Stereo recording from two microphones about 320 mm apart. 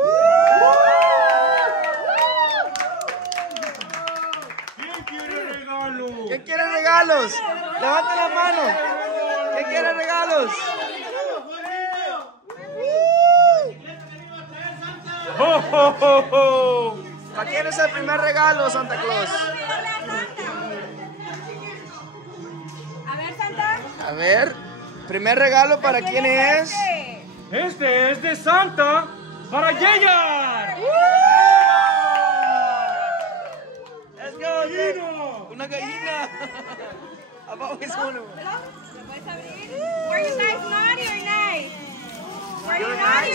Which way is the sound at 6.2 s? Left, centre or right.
Centre.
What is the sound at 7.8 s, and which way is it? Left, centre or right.
Speech, centre.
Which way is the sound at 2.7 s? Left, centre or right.
Centre.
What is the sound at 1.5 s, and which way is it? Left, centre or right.
Run, right.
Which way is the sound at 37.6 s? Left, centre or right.
Centre.